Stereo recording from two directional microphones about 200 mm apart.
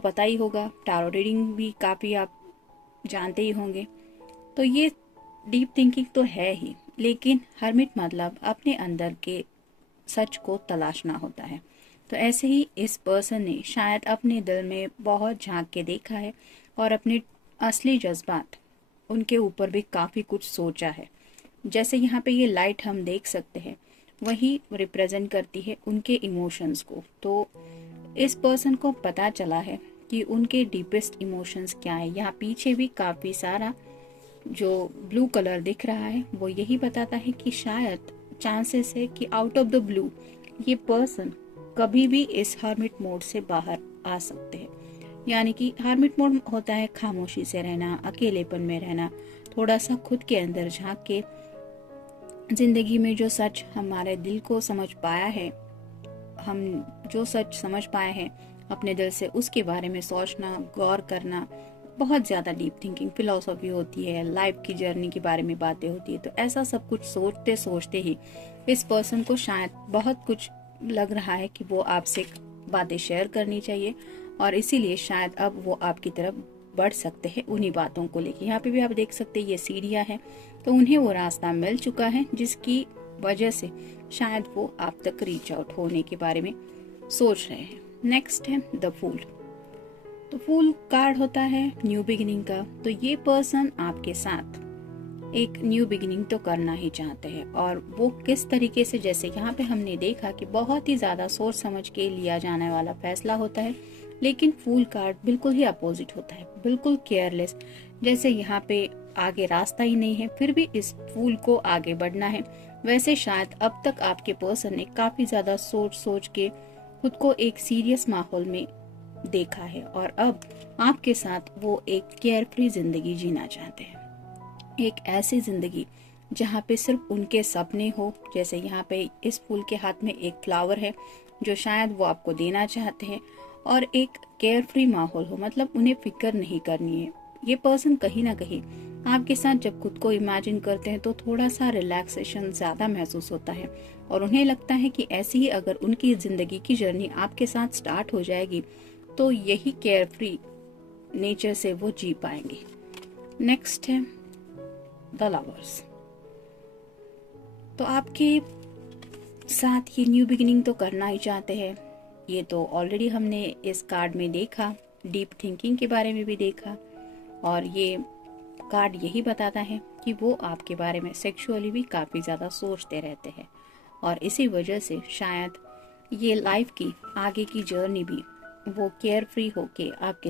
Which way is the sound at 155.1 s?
40° left (ahead or behind).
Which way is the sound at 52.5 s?
40° left (ahead or behind).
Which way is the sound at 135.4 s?
40° left (ahead or behind).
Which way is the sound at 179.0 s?
40° left (ahead or behind).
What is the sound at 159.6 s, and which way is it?
Speech, 40° left (ahead or behind).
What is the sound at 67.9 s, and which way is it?
Speech, 45° left (ahead or behind).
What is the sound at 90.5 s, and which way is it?
A woman's voice, 40° left (ahead or behind).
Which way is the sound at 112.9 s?
40° left (ahead or behind).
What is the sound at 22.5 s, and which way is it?
Speech, 40° left (ahead or behind).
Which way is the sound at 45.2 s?
40° left (ahead or behind).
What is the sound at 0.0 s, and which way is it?
A woman's voice, 35° left (ahead or behind).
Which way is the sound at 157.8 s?
40° left (ahead or behind).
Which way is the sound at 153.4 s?
40° left (ahead or behind).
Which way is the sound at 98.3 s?
40° left (ahead or behind).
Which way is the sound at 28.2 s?
40° left (ahead or behind).